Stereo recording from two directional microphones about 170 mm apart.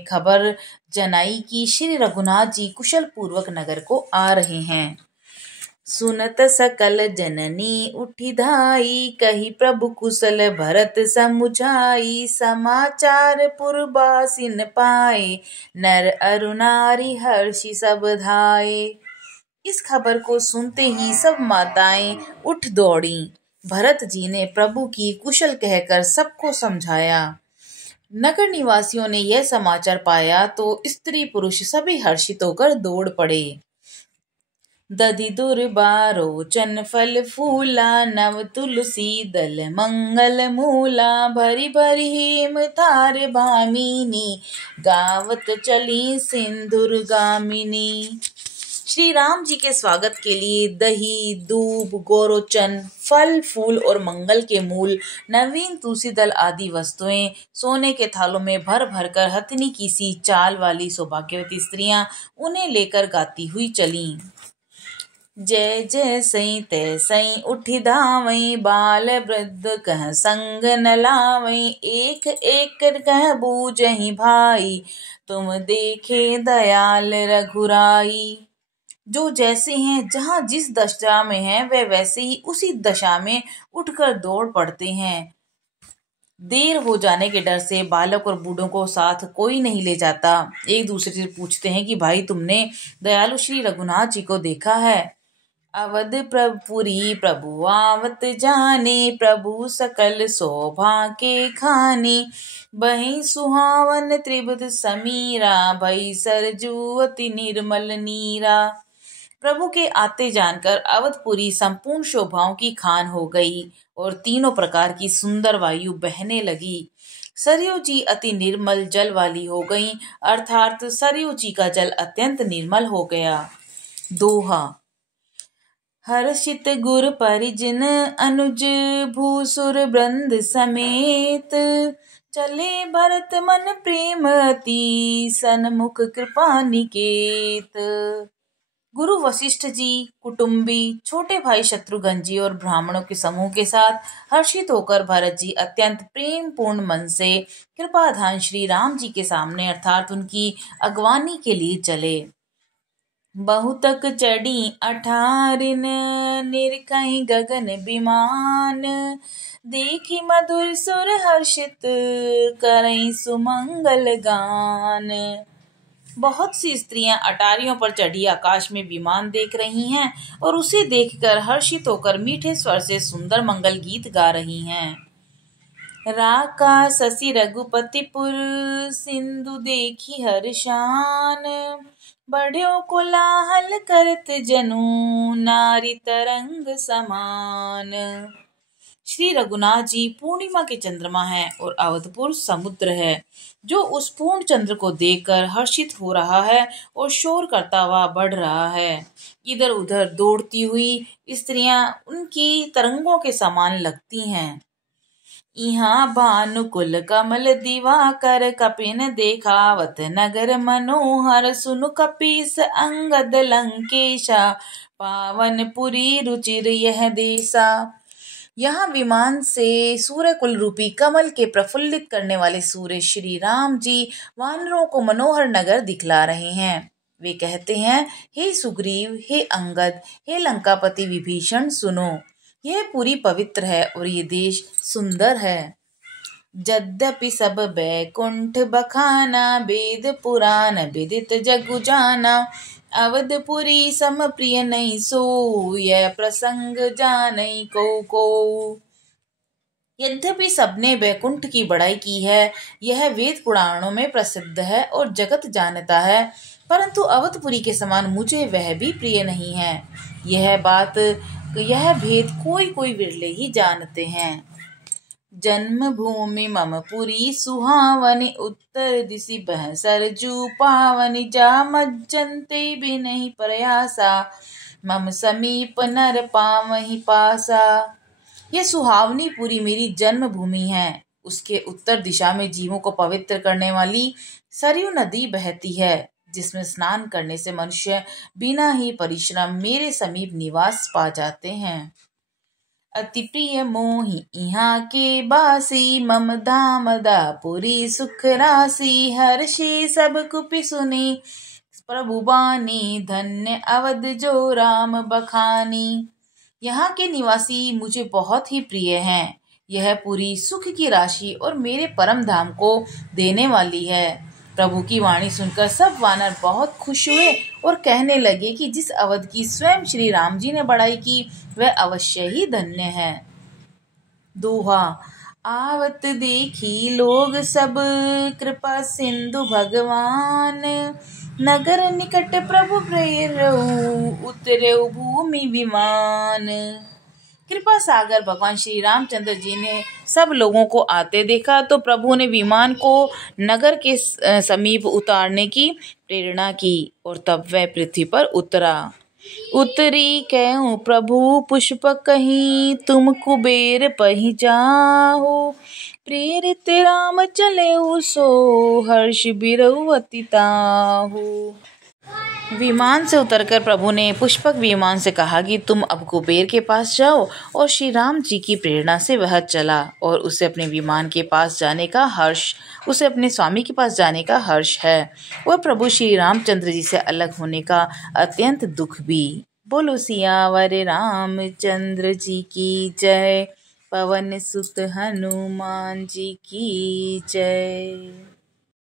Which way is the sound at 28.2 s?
25° right (ahead or behind).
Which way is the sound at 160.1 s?
30° right (ahead or behind).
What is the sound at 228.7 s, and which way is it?
Speech, 20° right (ahead or behind).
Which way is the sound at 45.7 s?
25° right (ahead or behind).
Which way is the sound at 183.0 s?
25° right (ahead or behind).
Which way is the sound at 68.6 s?
20° right (ahead or behind).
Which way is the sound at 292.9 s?
25° right (ahead or behind).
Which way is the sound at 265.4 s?
20° right (ahead or behind).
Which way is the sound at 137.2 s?
25° right (ahead or behind).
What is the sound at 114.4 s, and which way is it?
Speech, 25° right (ahead or behind).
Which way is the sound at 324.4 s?
20° right (ahead or behind).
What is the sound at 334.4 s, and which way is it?
A woman's voice, 25° right (ahead or behind).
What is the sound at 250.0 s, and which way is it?
Speech, 20° right (ahead or behind).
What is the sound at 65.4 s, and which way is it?
Speech, 25° right (ahead or behind).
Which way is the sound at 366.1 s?
5° right (ahead or behind).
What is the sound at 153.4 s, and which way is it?
Speech, 25° right (ahead or behind).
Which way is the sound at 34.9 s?
25° right (ahead or behind).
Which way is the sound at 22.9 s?
10° right (ahead or behind).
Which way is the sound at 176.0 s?
25° right (ahead or behind).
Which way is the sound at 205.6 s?
25° right (ahead or behind).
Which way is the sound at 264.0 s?
20° right (ahead or behind).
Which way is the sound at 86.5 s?
25° right (ahead or behind).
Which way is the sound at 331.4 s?
15° right (ahead or behind).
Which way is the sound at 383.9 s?
10° right (ahead or behind).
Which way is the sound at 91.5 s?
25° right (ahead or behind).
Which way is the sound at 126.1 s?
25° right (ahead or behind).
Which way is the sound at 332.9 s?
20° right (ahead or behind).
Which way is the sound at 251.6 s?
25° right (ahead or behind).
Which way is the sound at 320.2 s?
20° right (ahead or behind).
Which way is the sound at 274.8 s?
20° right (ahead or behind).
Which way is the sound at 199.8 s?
10° right (ahead or behind).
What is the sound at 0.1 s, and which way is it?
A woman's voice, 20° right (ahead or behind).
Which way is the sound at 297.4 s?
15° right (ahead or behind).